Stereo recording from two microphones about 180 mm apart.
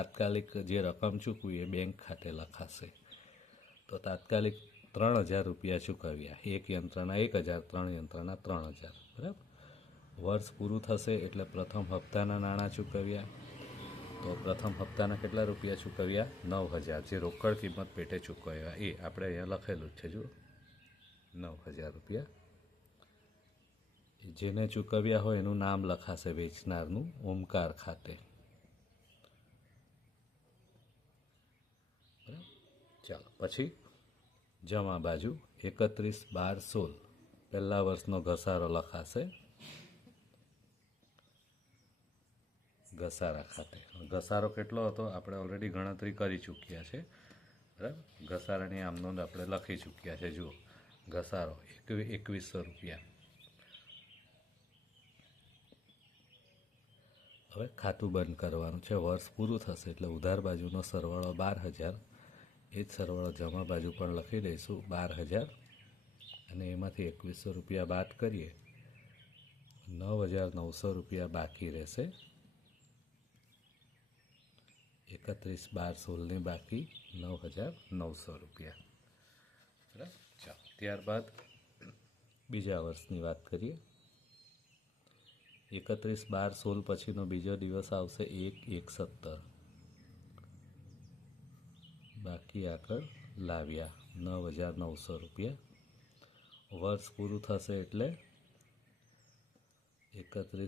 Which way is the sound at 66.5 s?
45° left (ahead or behind).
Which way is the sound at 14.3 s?
25° left (ahead or behind).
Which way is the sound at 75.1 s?
35° left (ahead or behind).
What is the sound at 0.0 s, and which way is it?
Speech, 35° left (ahead or behind).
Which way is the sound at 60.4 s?
40° left (ahead or behind).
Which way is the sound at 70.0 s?
35° left (ahead or behind).